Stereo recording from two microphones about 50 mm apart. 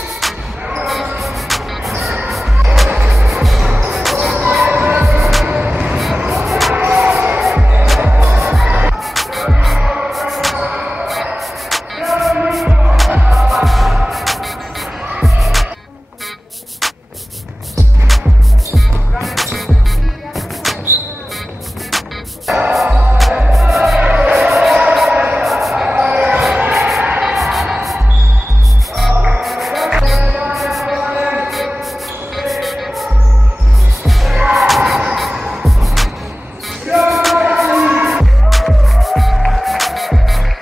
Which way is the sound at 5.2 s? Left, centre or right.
Centre.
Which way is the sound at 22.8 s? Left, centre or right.
Right.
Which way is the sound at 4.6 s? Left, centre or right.
Right.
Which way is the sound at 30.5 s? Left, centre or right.
Centre.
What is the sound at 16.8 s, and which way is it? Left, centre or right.
Music, centre.